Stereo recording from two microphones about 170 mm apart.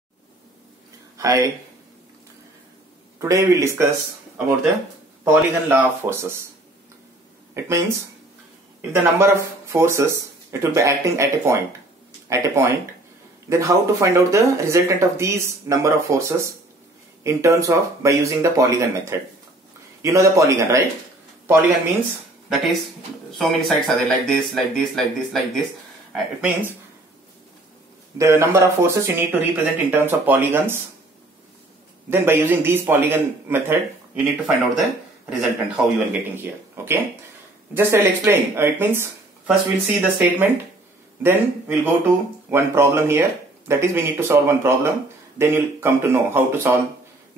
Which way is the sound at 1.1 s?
20° right (ahead or behind).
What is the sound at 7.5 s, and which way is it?
Speech, 15° right (ahead or behind).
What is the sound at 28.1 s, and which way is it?
Speech, 15° right (ahead or behind).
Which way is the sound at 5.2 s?
15° right (ahead or behind).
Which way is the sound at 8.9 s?
15° right (ahead or behind).